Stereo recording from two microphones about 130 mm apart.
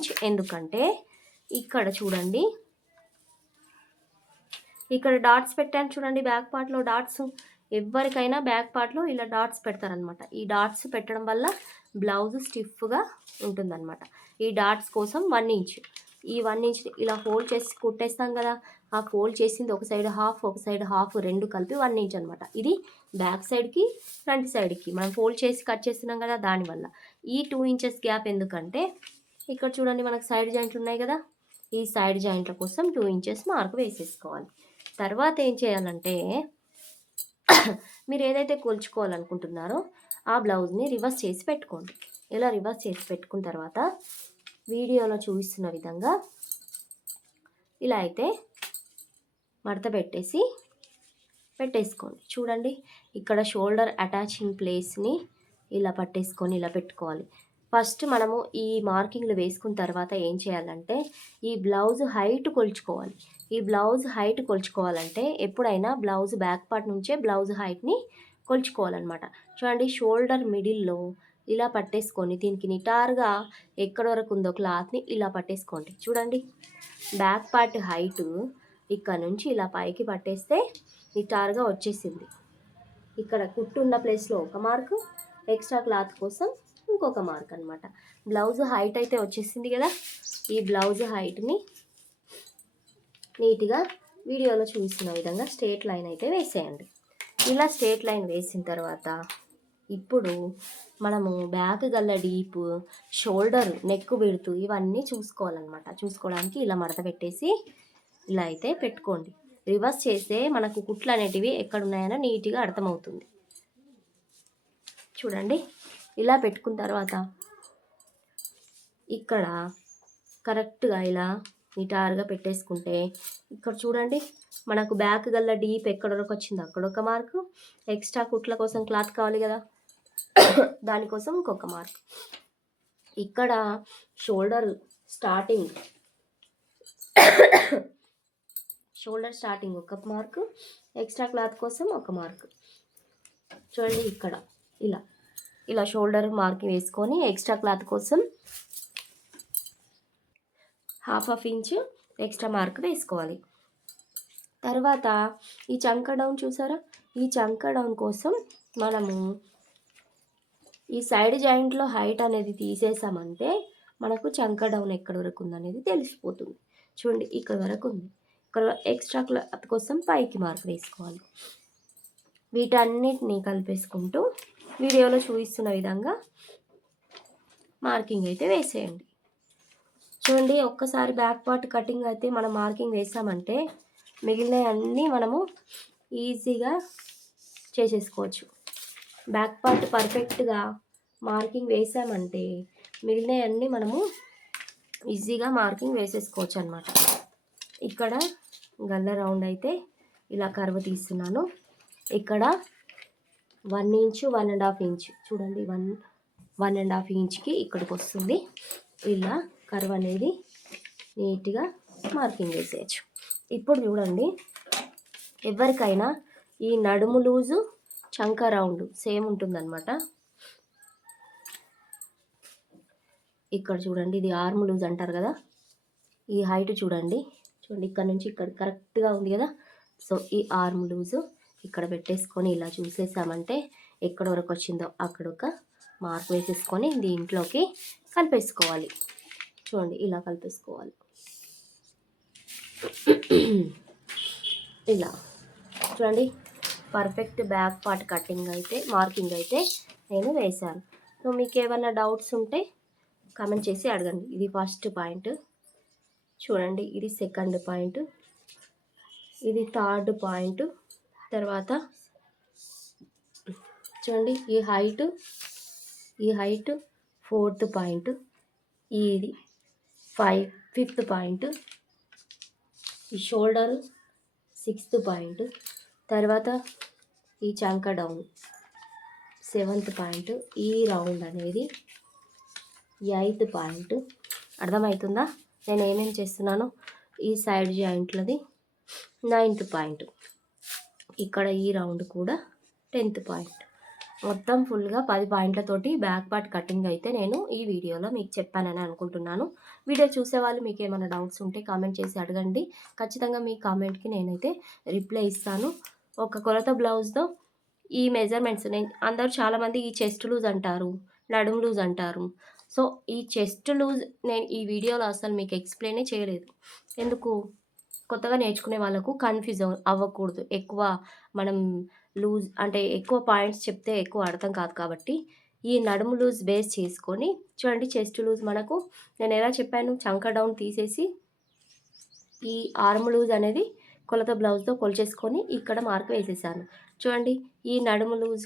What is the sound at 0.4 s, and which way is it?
Speech, 15° right (ahead or behind).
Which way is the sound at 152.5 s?
Centre (ahead or behind).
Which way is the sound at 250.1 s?
15° right (ahead or behind).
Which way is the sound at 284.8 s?
15° right (ahead or behind).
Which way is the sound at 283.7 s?
20° left (ahead or behind).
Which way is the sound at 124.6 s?
15° right (ahead or behind).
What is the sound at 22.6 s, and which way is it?
Speech, 30° right (ahead or behind).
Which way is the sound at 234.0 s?
20° right (ahead or behind).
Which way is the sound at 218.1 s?
5° left (ahead or behind).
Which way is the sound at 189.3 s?
5° right (ahead or behind).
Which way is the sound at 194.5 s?
10° right (ahead or behind).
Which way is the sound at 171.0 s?
50° right (ahead or behind).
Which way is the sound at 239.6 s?
45° right (ahead or behind).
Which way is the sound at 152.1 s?
20° left (ahead or behind).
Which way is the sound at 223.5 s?
10° right (ahead or behind).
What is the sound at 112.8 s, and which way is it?
Speech, 5° right (ahead or behind).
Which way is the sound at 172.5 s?
20° right (ahead or behind).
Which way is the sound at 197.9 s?
20° right (ahead or behind).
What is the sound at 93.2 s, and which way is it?
Speech, 20° left (ahead or behind).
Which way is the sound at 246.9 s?
20° right (ahead or behind).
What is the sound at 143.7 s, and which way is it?
Speech, 35° left (ahead or behind).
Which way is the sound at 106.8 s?
10° right (ahead or behind).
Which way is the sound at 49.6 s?
10° left (ahead or behind).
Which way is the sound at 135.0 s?
40° left (ahead or behind).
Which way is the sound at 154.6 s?
25° right (ahead or behind).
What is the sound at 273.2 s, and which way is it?
A woman's voice, 45° left (ahead or behind).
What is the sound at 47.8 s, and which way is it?
Speech, 15° right (ahead or behind).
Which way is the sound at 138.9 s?
30° left (ahead or behind).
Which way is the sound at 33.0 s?
Centre (ahead or behind).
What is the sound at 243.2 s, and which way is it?
Throat clearing, 45° right (ahead or behind).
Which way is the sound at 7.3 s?
5° left (ahead or behind).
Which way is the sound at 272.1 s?
20° left (ahead or behind).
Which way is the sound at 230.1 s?
10° left (ahead or behind).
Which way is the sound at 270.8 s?
20° left (ahead or behind).